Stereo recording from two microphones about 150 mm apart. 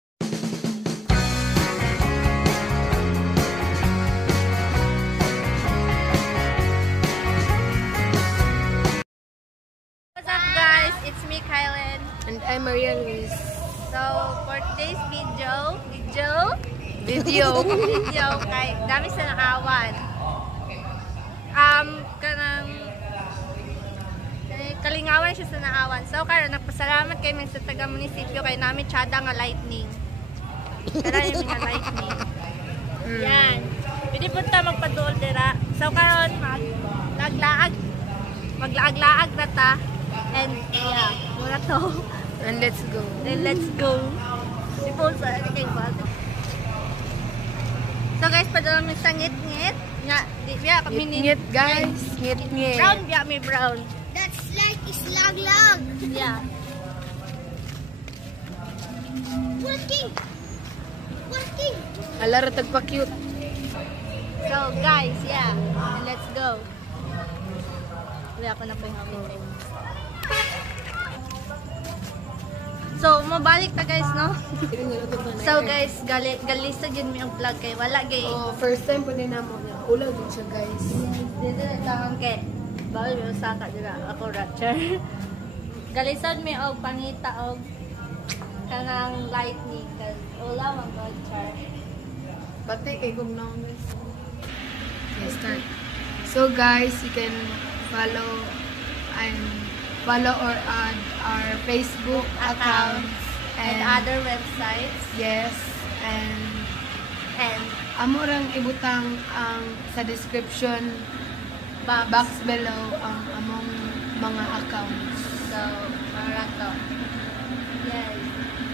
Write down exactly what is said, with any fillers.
And I'm Maria Luis. So for today's video, video, video, video kay dami sa nakawan. Um, kanang kalingawan siya sa nakawan. So karon nagpasalamat kay mga sa taga munisipyo kay namin tsada nga lightning. Kaya yung mga lightning. Mm. Yan. Pwede po ta magpaduol dira. So karon mag laglaag, maglaag-laag na ta. And yeah, muna to. And let's go. Then let's go. So guys, padala mi sa ngit-ngit. Nga, di biya kami ni ngit guys. Ngit-ngit. Brown biya mi brown. That's like islag-lag. Yeah. Working. Working. Ala ra tagpa cute. So guys, yeah. And let's go. Wala ko na po yung helmet. So, mabalik ta guys, no? So guys, gali galista gyud mi ang vlog kay wala gay. Oh, first time po din namo na ulag din siya guys. Dito na tangan kay bawal mi usaka dira ako ratcher. Galisod mi og pangita og kanang lightning kay ulaw ang god char. Pati kay kung naon guys. Okay, start. So guys, you can follow and follow or add our Facebook accounts and, and other websites. Yes, and and amo rang ibutang ang sa description box, box below ang among mga accounts. So, para to. Yes.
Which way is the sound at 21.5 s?
10° left (ahead or behind).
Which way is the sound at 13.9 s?
10° left (ahead or behind).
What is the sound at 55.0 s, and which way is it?
A child's voice, 25° left (ahead or behind).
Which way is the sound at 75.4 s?
10° right (ahead or behind).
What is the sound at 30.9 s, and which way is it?
Speech, centre (ahead or behind).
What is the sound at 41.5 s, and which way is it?
Speech, 15° left (ahead or behind).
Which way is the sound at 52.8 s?
30° left (ahead or behind).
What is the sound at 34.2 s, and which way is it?
A man's voice, 35° left (ahead or behind).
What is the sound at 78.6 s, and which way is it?
A woman's voice, 15° left (ahead or behind).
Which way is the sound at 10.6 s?
5° left (ahead or behind).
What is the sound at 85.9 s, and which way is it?
A woman's voice, 5° right (ahead or behind).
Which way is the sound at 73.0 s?
10° right (ahead or behind).